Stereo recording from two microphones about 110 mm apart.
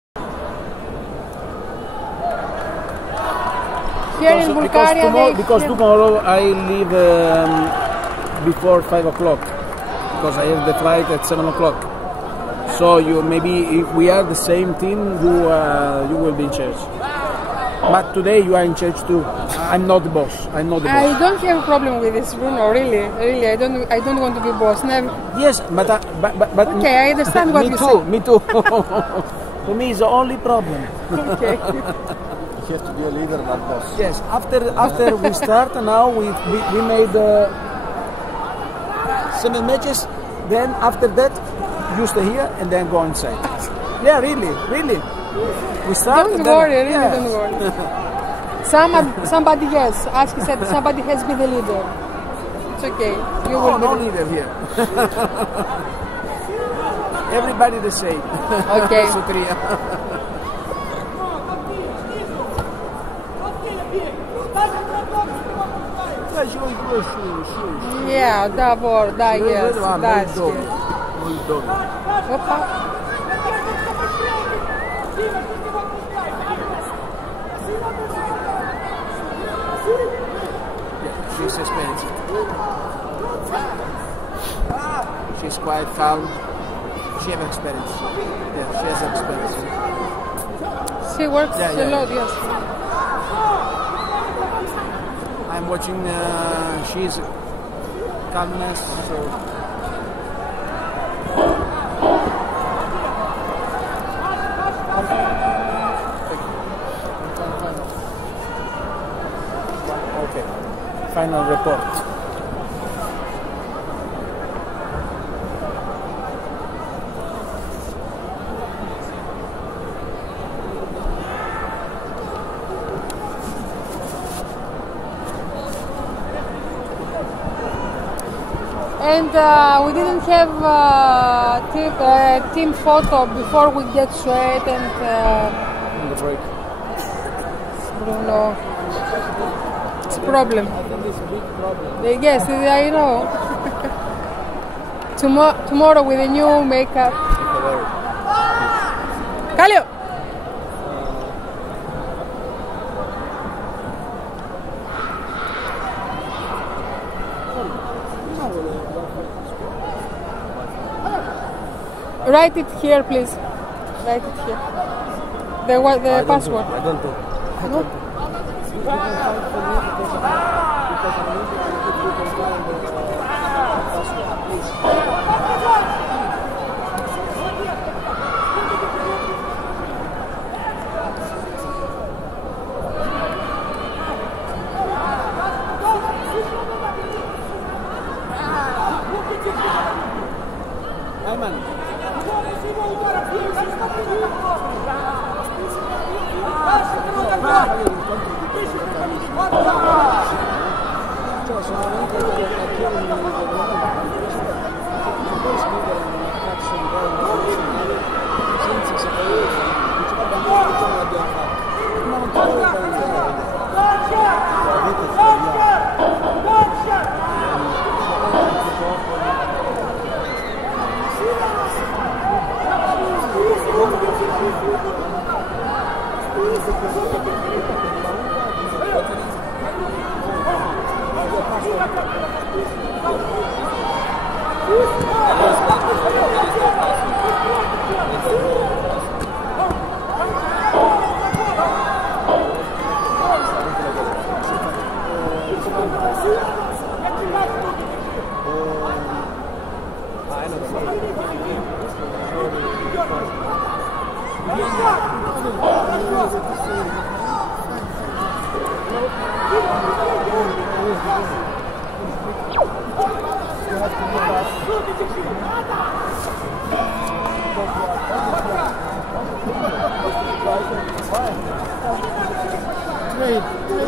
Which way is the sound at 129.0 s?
5° right (ahead or behind).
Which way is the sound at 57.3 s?
15° right (ahead or behind).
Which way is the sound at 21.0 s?
10° left (ahead or behind).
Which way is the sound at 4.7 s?
Centre (ahead or behind).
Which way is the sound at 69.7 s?
25° right (ahead or behind).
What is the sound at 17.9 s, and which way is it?
A man's voice, 15° right (ahead or behind).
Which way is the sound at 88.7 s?
15° right (ahead or behind).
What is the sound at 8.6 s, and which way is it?
A man's voice, 15° right (ahead or behind).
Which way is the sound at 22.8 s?
5° left (ahead or behind).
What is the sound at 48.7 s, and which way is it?
Speech, centre (ahead or behind).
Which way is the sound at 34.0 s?
20° right (ahead or behind).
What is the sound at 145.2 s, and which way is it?
Speech, 5° right (ahead or behind).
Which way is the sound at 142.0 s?
Centre (ahead or behind).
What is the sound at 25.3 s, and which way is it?
A man's voice, 20° right (ahead or behind).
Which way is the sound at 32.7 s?
50° right (ahead or behind).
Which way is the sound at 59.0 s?
20° right (ahead or behind).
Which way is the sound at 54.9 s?
20° right (ahead or behind).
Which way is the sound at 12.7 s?
15° right (ahead or behind).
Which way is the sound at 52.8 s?
Centre (ahead or behind).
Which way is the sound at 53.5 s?
15° right (ahead or behind).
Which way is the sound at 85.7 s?
20° right (ahead or behind).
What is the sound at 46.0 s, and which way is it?
Speech, 15° right (ahead or behind).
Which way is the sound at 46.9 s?
20° right (ahead or behind).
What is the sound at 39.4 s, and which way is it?
A man's voice, 40° right (ahead or behind).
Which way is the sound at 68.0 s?
5° left (ahead or behind).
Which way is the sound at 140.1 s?
Centre (ahead or behind).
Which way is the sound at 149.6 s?
Centre (ahead or behind).